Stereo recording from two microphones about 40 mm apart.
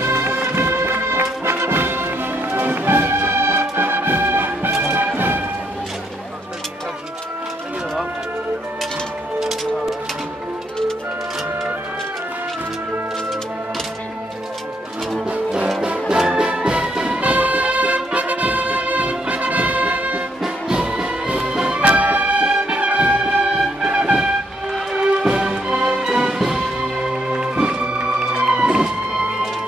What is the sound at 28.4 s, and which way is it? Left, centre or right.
Music, right.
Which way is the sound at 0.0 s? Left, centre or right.
Right.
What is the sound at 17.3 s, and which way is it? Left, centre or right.
Music, right.